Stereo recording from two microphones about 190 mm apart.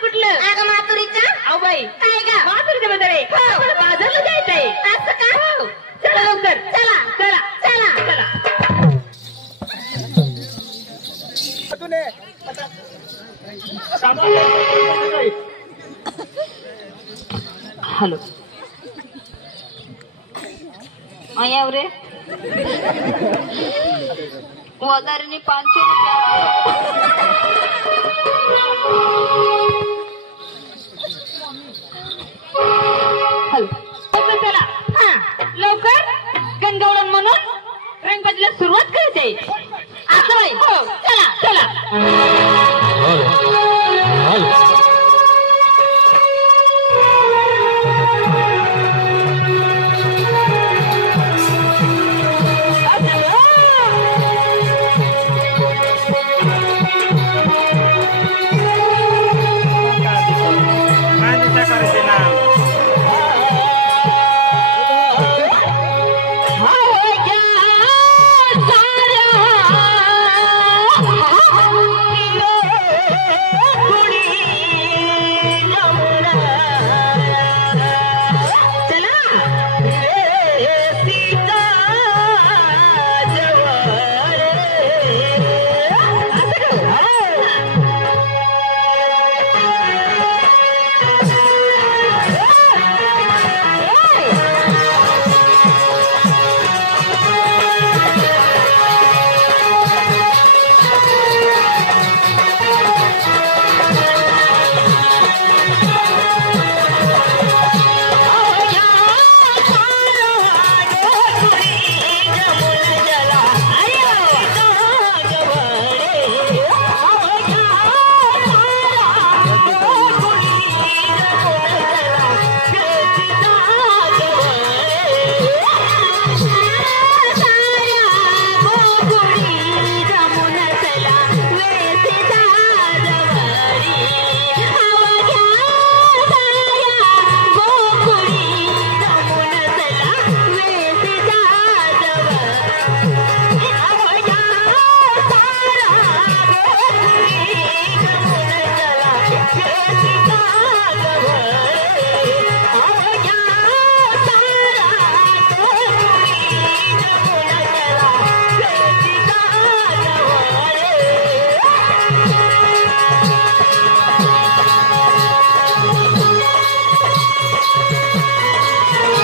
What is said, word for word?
कुठलं अगं माथुरीचा अहो बाई काय ग माथुरीच्या बंधारे मला बाजारला जायचंय असं का चला लवकर चला चला चला चला तुने हॅलो यावरे वदारनी पाचशे रुपये चला हा लवकर गणगौळण म्हणून रंगपंचमीला सुरुवात करायची असं बाई हो चला चला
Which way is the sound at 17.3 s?
40° left (ahead or behind).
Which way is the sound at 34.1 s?
30° right (ahead or behind).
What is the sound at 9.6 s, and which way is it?
Music, 5° right (ahead or behind).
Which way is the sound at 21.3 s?
40° left (ahead or behind).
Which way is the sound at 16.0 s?
20° right (ahead or behind).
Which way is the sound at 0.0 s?
45° right (ahead or behind).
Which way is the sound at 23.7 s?
90° left.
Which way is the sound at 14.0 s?
45° left (ahead or behind).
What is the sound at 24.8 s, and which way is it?
Music, 40° left (ahead or behind).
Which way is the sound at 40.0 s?
35° right (ahead or behind).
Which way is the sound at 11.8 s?
5° left (ahead or behind).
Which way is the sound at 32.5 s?
45° left (ahead or behind).